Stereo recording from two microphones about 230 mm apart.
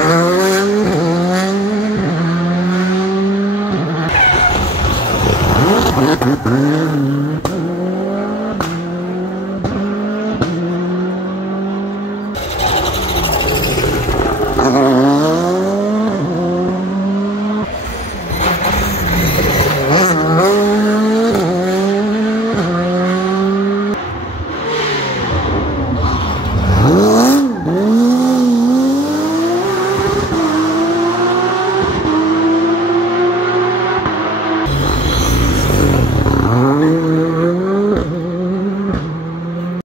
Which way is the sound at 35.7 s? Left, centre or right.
Left.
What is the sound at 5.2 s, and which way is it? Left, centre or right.
Vehicle, centre.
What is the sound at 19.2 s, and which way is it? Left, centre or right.
Vehicle, left.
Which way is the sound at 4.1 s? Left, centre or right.
Left.